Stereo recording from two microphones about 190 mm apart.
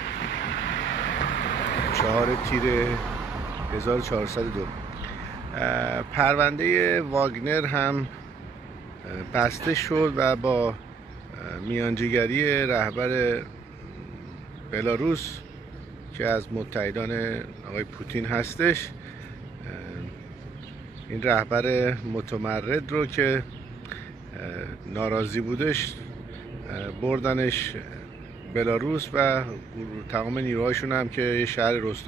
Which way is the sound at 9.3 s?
15° left (ahead or behind).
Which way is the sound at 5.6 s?
10° left (ahead or behind).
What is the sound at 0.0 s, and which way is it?
Vehicle, 70° left (ahead or behind).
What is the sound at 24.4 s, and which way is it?
Speech, 10° left (ahead or behind).